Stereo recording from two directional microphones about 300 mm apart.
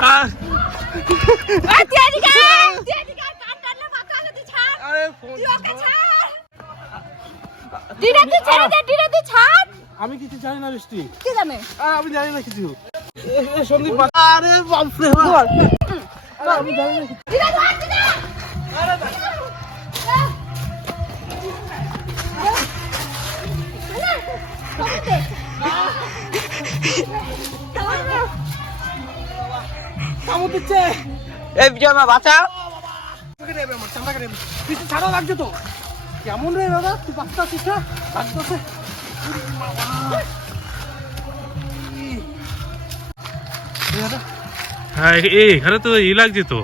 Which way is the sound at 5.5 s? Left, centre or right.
Right.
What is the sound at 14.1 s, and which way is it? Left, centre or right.
Speech, centre.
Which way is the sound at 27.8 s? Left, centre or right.
Centre.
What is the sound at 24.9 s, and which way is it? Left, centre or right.
Speech, centre.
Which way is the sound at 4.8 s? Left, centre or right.
Centre.